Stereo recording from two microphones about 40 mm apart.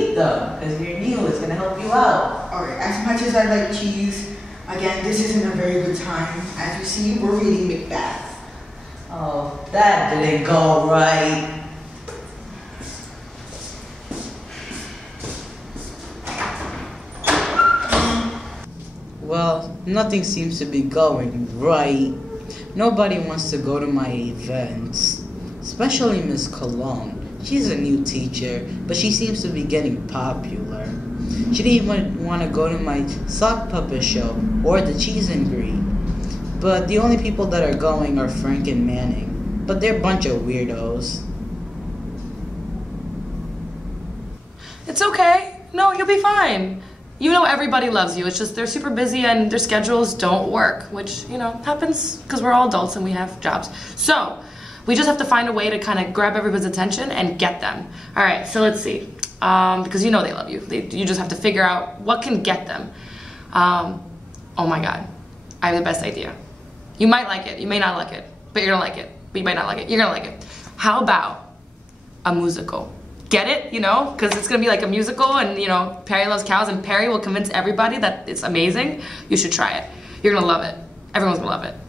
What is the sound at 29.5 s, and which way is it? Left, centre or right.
A man's voice, right.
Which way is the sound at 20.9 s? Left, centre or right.
Centre.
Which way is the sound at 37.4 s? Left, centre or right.
Centre.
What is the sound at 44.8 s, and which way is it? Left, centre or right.
A woman's voice, centre.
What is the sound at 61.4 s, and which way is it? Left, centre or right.
A woman's voice, centre.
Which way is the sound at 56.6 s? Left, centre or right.
Centre.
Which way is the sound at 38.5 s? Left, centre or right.
Centre.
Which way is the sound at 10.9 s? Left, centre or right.
Centre.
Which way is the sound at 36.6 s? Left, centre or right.
Right.